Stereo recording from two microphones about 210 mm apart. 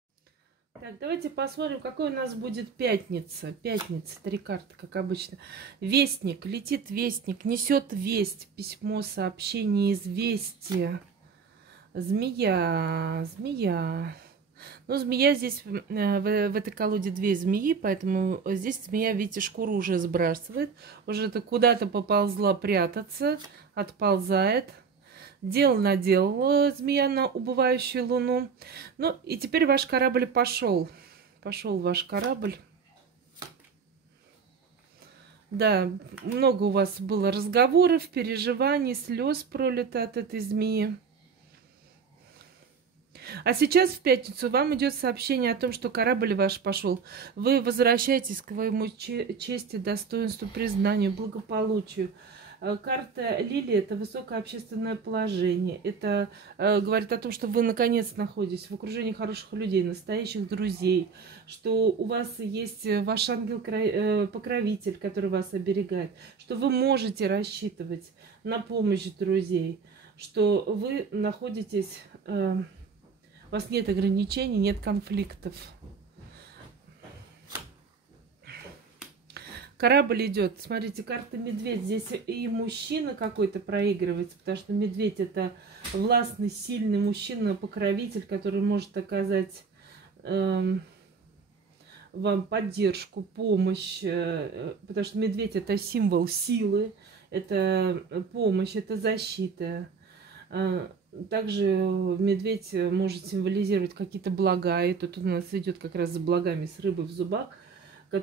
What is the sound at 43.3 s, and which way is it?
Speech, 50° right (ahead or behind).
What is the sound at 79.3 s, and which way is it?
Speech, 50° right (ahead or behind).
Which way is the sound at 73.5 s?
50° right (ahead or behind).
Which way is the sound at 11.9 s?
50° right (ahead or behind).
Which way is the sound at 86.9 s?
50° right (ahead or behind).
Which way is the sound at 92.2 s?
55° right (ahead or behind).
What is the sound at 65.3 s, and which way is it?
Speech, 50° right (ahead or behind).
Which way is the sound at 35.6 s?
50° right (ahead or behind).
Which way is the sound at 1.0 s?
50° right (ahead or behind).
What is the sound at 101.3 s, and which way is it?
Speech, 50° right (ahead or behind).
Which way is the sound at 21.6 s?
50° right (ahead or behind).